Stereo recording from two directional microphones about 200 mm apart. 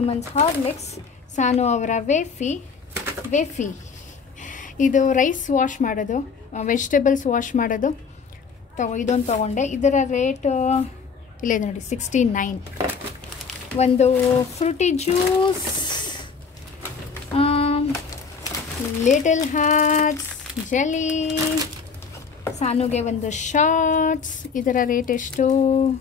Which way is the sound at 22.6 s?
35° left (ahead or behind).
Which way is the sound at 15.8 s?
20° left (ahead or behind).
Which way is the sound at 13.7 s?
35° left (ahead or behind).